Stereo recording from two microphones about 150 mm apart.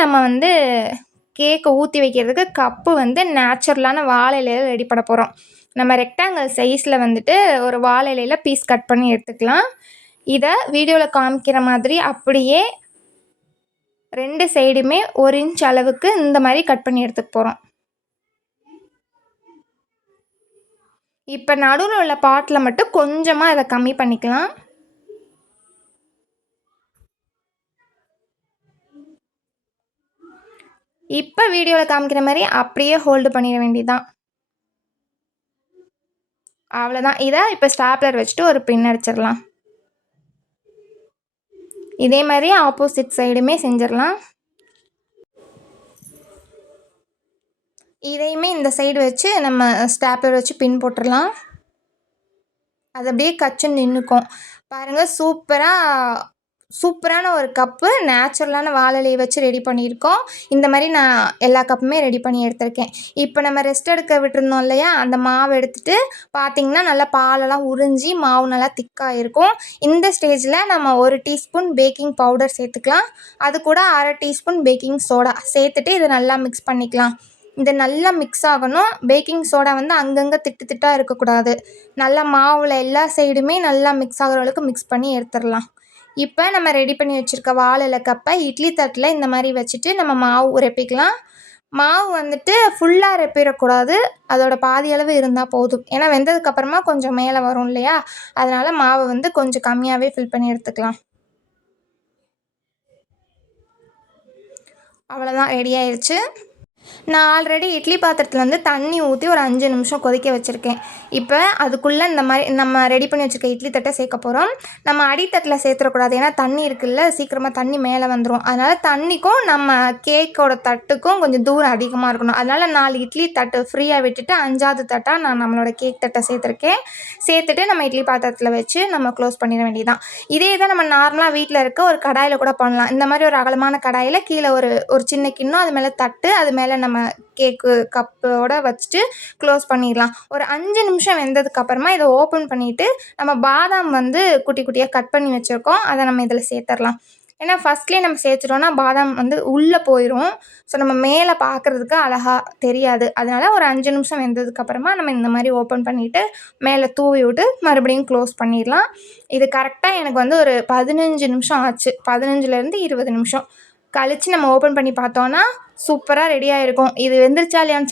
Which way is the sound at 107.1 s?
20° left (ahead or behind).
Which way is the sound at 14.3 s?
10° left (ahead or behind).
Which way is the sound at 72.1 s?
20° left (ahead or behind).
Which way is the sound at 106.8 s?
30° left (ahead or behind).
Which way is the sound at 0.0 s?
10° left (ahead or behind).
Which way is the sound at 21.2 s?
15° left (ahead or behind).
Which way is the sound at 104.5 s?
20° left (ahead or behind).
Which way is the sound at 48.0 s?
20° left (ahead or behind).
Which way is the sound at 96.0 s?
20° left (ahead or behind).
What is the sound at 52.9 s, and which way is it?
A woman's voice, 20° left (ahead or behind).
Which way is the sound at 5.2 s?
5° right (ahead or behind).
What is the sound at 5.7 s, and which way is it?
A woman's voice, 10° left (ahead or behind).